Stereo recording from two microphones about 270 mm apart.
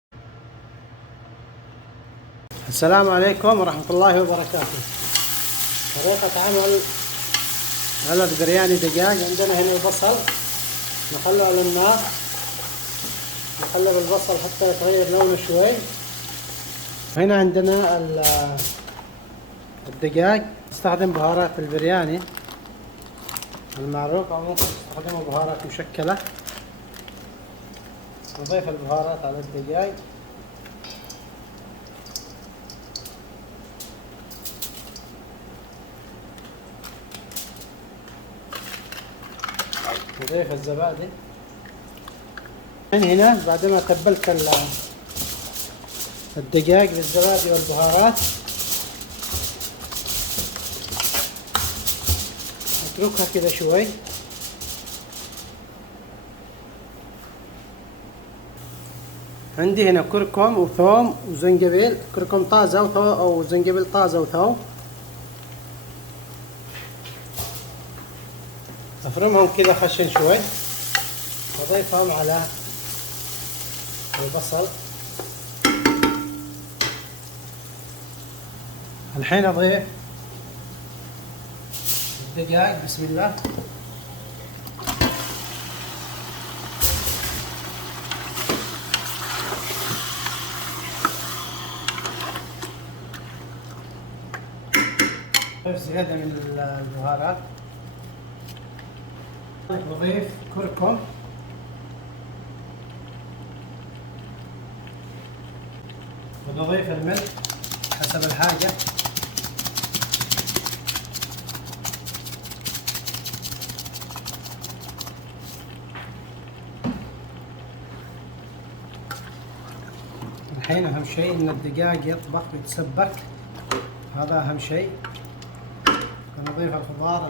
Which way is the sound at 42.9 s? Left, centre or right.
Left.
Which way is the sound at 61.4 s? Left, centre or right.
Centre.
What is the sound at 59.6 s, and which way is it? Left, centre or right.
Speech, centre.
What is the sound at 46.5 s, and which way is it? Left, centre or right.
Speech, left.